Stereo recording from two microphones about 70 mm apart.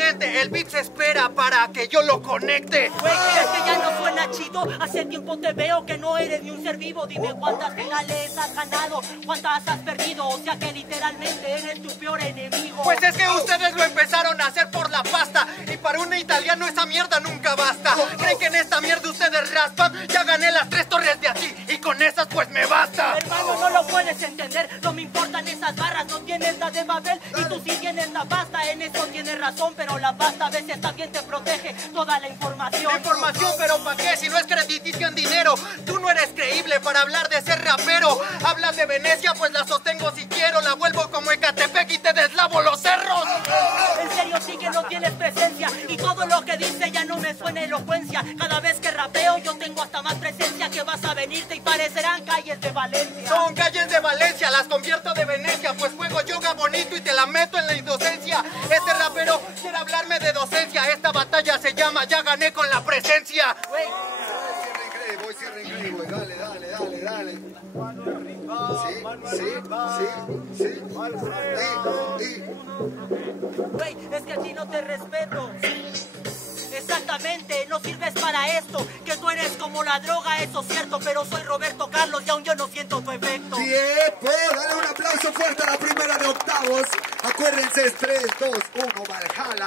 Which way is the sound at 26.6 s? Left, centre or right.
Centre.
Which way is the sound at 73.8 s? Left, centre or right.
Centre.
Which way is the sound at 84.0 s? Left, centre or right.
Right.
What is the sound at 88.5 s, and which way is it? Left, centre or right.
Speech, left.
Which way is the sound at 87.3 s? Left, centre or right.
Right.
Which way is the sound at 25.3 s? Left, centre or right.
Centre.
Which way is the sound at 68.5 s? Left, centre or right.
Left.